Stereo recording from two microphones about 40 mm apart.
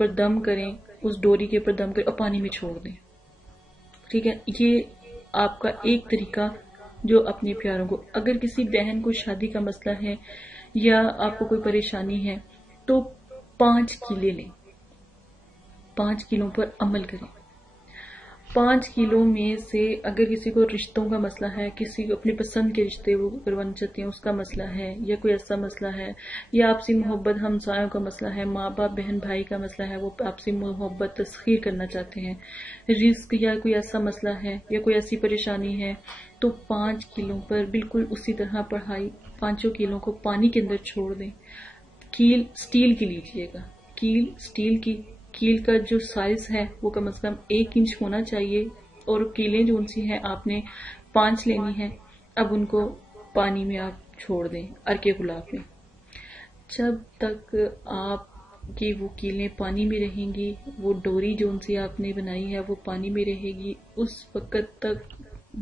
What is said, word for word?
पर दम करें, उस डोरी के ऊपर दम करें और पानी में छोड़ दें। ठीक है, ये आपका एक तरीका जो अपने प्यारों को, अगर किसी बहन को शादी का मसला है या आपको कोई परेशानी है तो पांच किले लें, पांच किलों पर अमल करें। पांच किलो में से अगर किसी को रिश्तों का मसला है, किसी को अपनी पसंद के रिश्ते वो करवाना चाहते हैं उसका मसला है, या कोई ऐसा मसला है, या आपसी मोहब्बत हमसायों का मसला है, माँ बाप बहन भाई का मसला है, वो आपसी मोहब्बत तस्खीर करना चाहते हैं, रिस्क या कोई ऐसा मसला है या कोई ऐसी परेशानी है, तो पांच किलो पर बिल्कुल उसी तरह पढ़ाई, पांचों किलो को पानी के अंदर छोड़ दें। कील स्टील की लीजिएगा, कील स्टील की, कील का जो साइज है वो कम से कम एक इंच होना चाहिए, और कीलें जो उनसी हैं आपने पांच लेनी है। अब उनको पानी में आप छोड़ दें, अर्के गुलाब में। जब तक आपकी वो कीलें पानी में रहेंगी, वो डोरी जो उनसी आपने बनाई है वो पानी में रहेगी, उस वक्त तक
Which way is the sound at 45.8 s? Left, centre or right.
Left.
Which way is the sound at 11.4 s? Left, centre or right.
Left.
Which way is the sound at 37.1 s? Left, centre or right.
Left.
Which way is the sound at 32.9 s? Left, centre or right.
Left.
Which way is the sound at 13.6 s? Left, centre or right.
Left.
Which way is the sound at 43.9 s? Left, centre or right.
Left.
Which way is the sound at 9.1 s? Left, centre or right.
Left.